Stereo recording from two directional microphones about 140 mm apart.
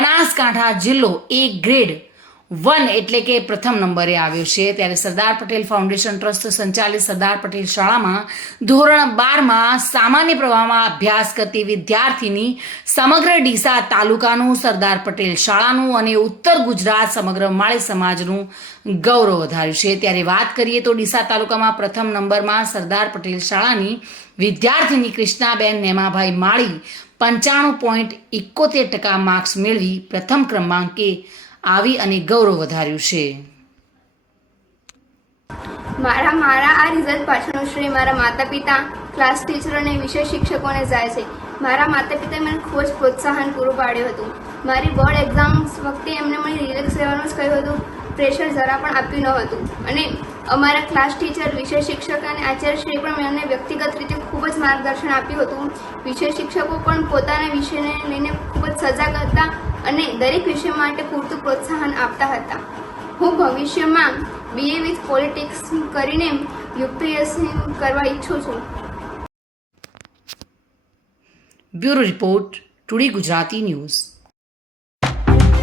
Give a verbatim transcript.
બનાસકાંઠા જિલ્લો એ grade one એટલે કે પ્રથમ નંબરે આવ્યો છે. ત્યારે સરદાર પટેલ ફાઉન્ડેશન ટ્રસ્ટ સંચાલિત સરદાર પટેલ શાળામાં ધોરણ બારમાં સામાન્ય પ્રવાહમાં અભ્યાસ કરતી વિદ્યાર્થીની સમગ્ર ડીસા તાલુકાનું સરદાર પટેલ શાળાનું અને ઉત્તર ગુજરાત સમગ્ર માળી સમાજનું ગૌરવ વધાર્યું છે. ત્યારે વાત કરીએ તો ડીસા તાલુકામાં પ્રથમ નંબરમાં સરદાર પટેલ શાળાની વિદ્યાર્થીની કૃષ્ણાબેન નેમાભાઈ માળી પંચાણું પોઈન્ટ એકોતેર ટકા માર્ક્સ મેળવી પ્રથમ ક્રમાંકે આવી અને ગૌરવ વધાર્યું છે. મારા મારા આ રિઝલ્ટ પાછળનું શ્રેય મારા માતા પિતા, ક્લાસ ટીચરો અને વિષય શિક્ષકોને જાય છે. મારા માતા પિતાએ મને ખૂબ જ પ્રોત્સાહન પૂરું પાડ્યું હતું. મારી બોર્ડ એક્ઝામ્સ વખતે એમને મને રિલેક્સ રહેવાનું જ કહ્યું હતું, પ્રેશર જરા પણ આપ્યું ન હતું. અને અમારા ક્લાસ ટીચર, વિષય શિક્ષક અને આચાર્યશ્રી પણ મને વ્યક્તિગત રીતે ખૂબ જ માર્ગદર્શન આપ્યું હતું. વિષય શિક્ષકો પણ પોતાના વિષયને લઈને ખૂબ જ સજાગ હતા અને દરેક વિષય માટે પૂરતું પ્રોત્સાહન આપતા હતા. હું ભવિષ્યમાં બીએ વિથ પોલિટિક્સ કરીને યુપીએસસી કરવા ઈચ્છું છું. Bureau report, today Gujarati news.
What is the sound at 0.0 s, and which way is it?
A woman's voice, 20° right (ahead or behind).